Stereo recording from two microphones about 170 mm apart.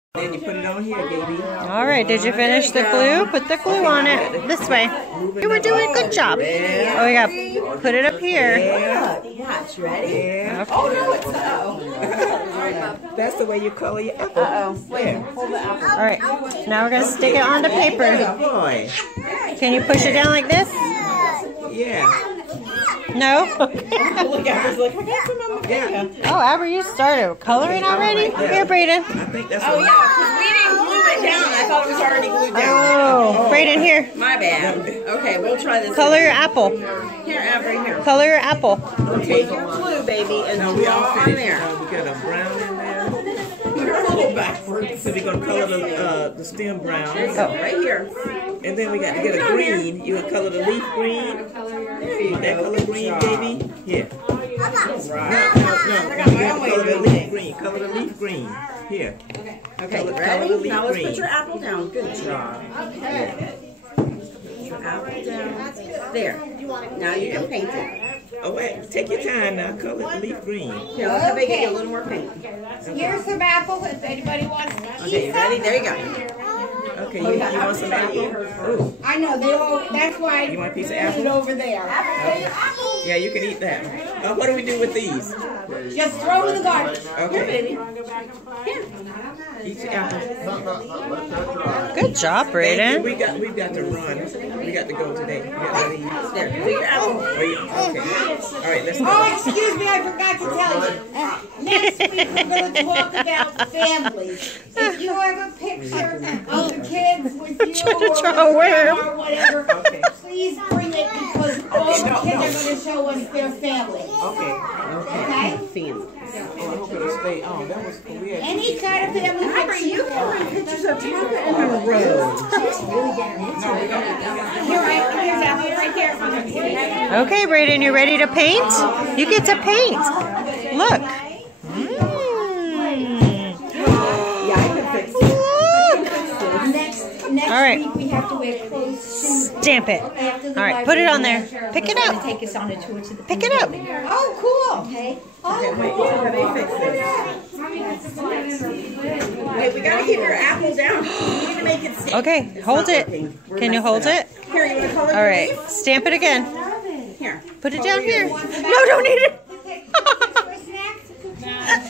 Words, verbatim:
And you put it on here, baby. All right, did you finish the glue? Put the glue on it. This way. You were doing a good job. Oh, yeah. Put it up here. Watch, ready? Okay. Oh, no, it's uh-oh. That's the way you color your apple. Uh-oh. Wait, hold the apple. All right. Now we're going to stick it on the paper. Can you push it down like this? Yeah. No? Look, Abra's like, I got some on my finger. Oh, Abra, you started coloring already? Right, yeah. Here, Braden. I think that's oh, yeah, because we didn't glue it down. I thought it was already glued down. Oh, oh. Braden, here. My bad. Okay, we'll try this. Color your apple. Here, Abra, here. Color your apple. Take your glue, baby, and no, we all on there. Uh, we got a brown in there. We're a little backwards. So we're going to color the, uh, the stem brown. Oh. Right here. And then we got to get a green. You want to color the leaf green? That color green, baby? Yeah. Right. No, no, no. You got to color the leaf green. Color the leaf green. Here. Okay. Okay, color, ready? Color the leaf now let's green. Put your apple down. Good job. Okay. Put your apple down. There. Now you can paint it. Oh, wait. Take your time now. Color the leaf green. Here, let's have it get a little more paint. Okay. Here's some apple if anybody wants to eat. Okay, you ready? There you go. Okay, you, you want some apple? Ooh. I know, they all, that's why you want a piece of apple? It over there. Okay. Yeah, you can eat that. Uh, what do we do with these? Just throw in the garbage. Okay. Here, baby. Here. Eat your apple. Good job, Braden. We got, we've got to run. We got to go today. We got to leave. There, take your apple. Oh, yeah. Okay. All right, let's go. Oh, excuse me, I forgot to tell you. Uh, next week we're going to talk about families. If you have a picture of the kids with you or, or whatever, okay. Please bring it because all okay, the no, kids no. are going to show us their family. Okay. Okay. Okay? Family. Oh, I hope it'll stay on. That was weird. Any kind of family picture. You can bring pictures of Papa and her road. She's really getting into it. Here, here's Apple right there. Okay, Braden, you ready to paint? You get to paint. Look. Mm. Yeah, I can fix it. Look. Next, next All right. week we have to wear clothes. Stamp it. All right, put it on there. Pick it up. Take us on a tour to the Pick it up. Oh, cool. Okay. Oh, okay, wait, cool. How do they fix this? Wait, we gotta keep your apple down. We need to make it stick. Okay, it's hold it. Can you hold it? Here, you want to color All right, leaf? Stamp it again. Here. Put it down here. No, don't eat it.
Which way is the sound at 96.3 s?
60° left (ahead or behind).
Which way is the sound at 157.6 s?
Centre (ahead or behind).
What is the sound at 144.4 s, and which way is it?
A child's voice, 30° left (ahead or behind).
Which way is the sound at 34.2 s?
60° left (ahead or behind).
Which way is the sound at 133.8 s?
5° right (ahead or behind).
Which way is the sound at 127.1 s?
5° left (ahead or behind).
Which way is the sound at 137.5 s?
10° right (ahead or behind).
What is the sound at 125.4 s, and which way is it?
A woman's voice, 35° left (ahead or behind).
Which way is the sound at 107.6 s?
5° left (ahead or behind).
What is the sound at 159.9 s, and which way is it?
Giggle, 5° left (ahead or behind).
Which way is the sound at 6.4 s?
60° left (ahead or behind).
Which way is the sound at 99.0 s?
45° left (ahead or behind).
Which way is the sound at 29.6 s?
55° left (ahead or behind).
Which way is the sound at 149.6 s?
70° left (ahead or behind).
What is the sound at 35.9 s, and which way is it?
A child's voice, centre (ahead or behind).